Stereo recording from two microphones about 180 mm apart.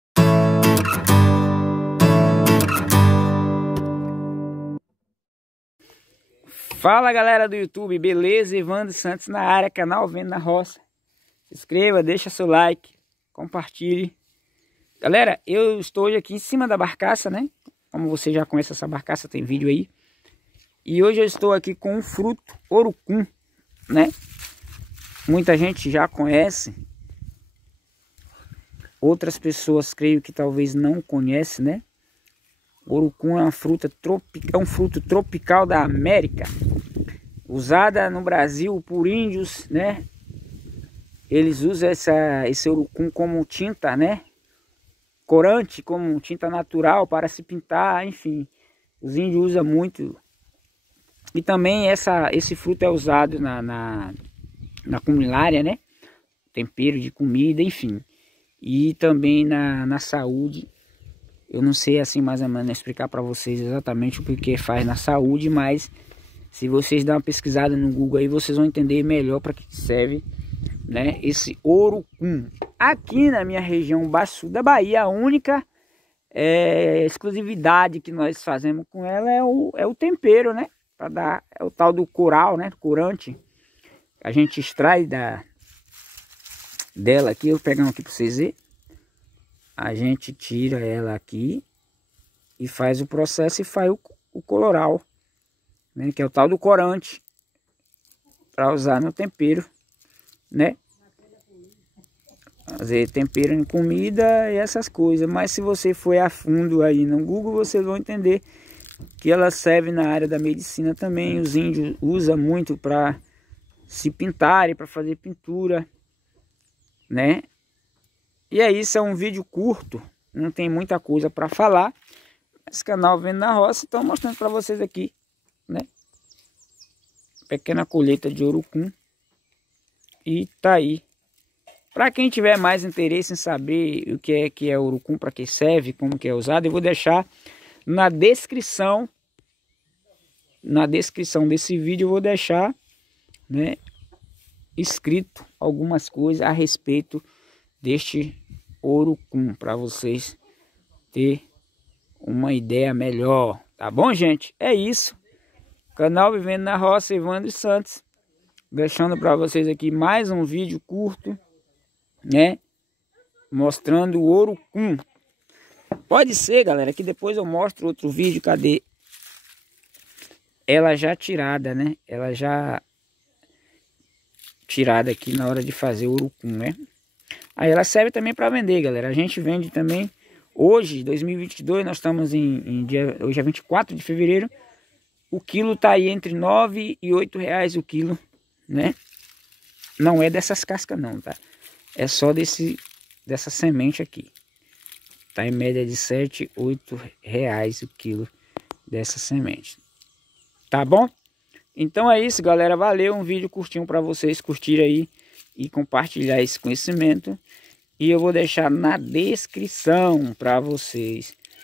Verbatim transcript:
Fala galera do YouTube, beleza? Evandro Santos na área, canal Vendo na Roça. Se inscreva, deixa seu like, compartilhe. Galera, eu estou hoje aqui em cima da barcaça, né? Como você já conhece essa barcaça, tem vídeo aí. E hoje eu estou aqui com um fruto urucum, né? Muita gente já conhece. Outras pessoas creio que talvez não conhecem, né? O urucum é uma fruta tropical, é um fruto tropical da América, usada no Brasil por índios, né? Eles usam essa, esse urucum como tinta, né? Corante, como tinta natural para se pintar, enfim. Os índios usam muito. E também essa, esse fruto é usado na, na, na culinária, né? Tempero de comida, enfim. E também na, na saúde. Eu não sei assim mais ou menos explicar para vocês exatamente o que faz na saúde, mas se vocês darem uma pesquisada no Google aí, vocês vão entender melhor para que serve, né, esse urucum. Aqui na minha região Baçu da Bahia, a única é, exclusividade que nós fazemos com ela é o, é o tempero, né? Para dar, é o tal do coral, né? Corante. A gente extrai da, dela aqui, eu vou pegar um aqui para vocês verem. A gente tira ela aqui e faz o processo e faz o, o coloral, né? Que é o tal do corante para usar no tempero, né? Fazer tempero em comida e essas coisas. Mas se você for a fundo aí no Google, vocês vão entender que ela serve na área da medicina também. Os índios usam muito para se pintarem, para fazer pintura, né? E é isso, é um vídeo curto, não tem muita coisa para falar. Esse canal Vendo na Roça, estou mostrando para vocês aqui, né? Pequena colheita de urucum. E tá aí. Para quem tiver mais interesse em saber o que é que é urucum, para que serve, como que é usado, eu vou deixar na descrição, na descrição desse vídeo eu vou deixar, né, escrito algumas coisas a respeito deste urucum, para vocês ter uma ideia melhor, tá bom, gente? É isso, canal Vivendo na Roça, Evandro Santos, deixando para vocês aqui mais um vídeo curto, né, mostrando o urucum. Pode ser, galera, que depois eu mostro outro vídeo, cadê? Ela já tirada, né? Ela já tirada aqui na hora de fazer o urucum, né? Aí ela serve também para vender, galera. A gente vende também. Hoje, dois mil e vinte e dois, nós estamos em, em dia, hoje é vinte e quatro de fevereiro. O quilo tá aí entre nove e oito reais o quilo, né? Não é dessas cascas não, tá? É só desse, dessa semente aqui. Tá em média de sete, oito reais o quilo dessa semente. Tá bom? Então é isso, galera. Valeu, um vídeo curtinho para vocês curtirem aí e compartilhar esse conhecimento. E eu vou deixar na descrição para vocês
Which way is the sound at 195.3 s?
Centre (ahead or behind).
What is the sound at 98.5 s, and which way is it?
Speech, 5° right (ahead or behind).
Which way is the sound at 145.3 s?
20° left (ahead or behind).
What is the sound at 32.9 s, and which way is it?
Speech, centre (ahead or behind).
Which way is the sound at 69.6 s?
20° left (ahead or behind).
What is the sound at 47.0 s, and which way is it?
Speech, 5° left (ahead or behind).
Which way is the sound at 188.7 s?
Centre (ahead or behind).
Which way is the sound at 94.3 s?
5° right (ahead or behind).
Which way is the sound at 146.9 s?
5° left (ahead or behind).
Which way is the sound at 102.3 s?
10° left (ahead or behind).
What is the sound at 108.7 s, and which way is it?
Zipper, 10° left (ahead or behind).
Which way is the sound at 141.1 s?
Centre (ahead or behind).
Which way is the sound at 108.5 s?
5° right (ahead or behind).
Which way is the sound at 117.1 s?
5° right (ahead or behind).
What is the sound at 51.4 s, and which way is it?
Speech, 5° right (ahead or behind).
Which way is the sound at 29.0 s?
5° left (ahead or behind).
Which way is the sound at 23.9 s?
5° left (ahead or behind).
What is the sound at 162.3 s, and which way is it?
Speech, centre (ahead or behind).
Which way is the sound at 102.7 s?
10° right (ahead or behind).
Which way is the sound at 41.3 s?
Centre (ahead or behind).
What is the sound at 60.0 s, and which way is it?
Speech, 20° left (ahead or behind).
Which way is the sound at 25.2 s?
Centre (ahead or behind).